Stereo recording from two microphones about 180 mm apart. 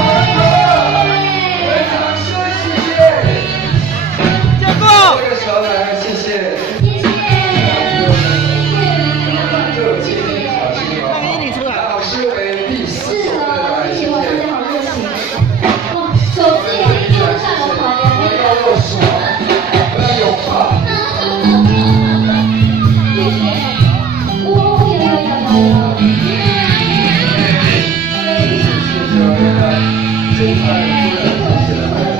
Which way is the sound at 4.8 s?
35° left (ahead or behind).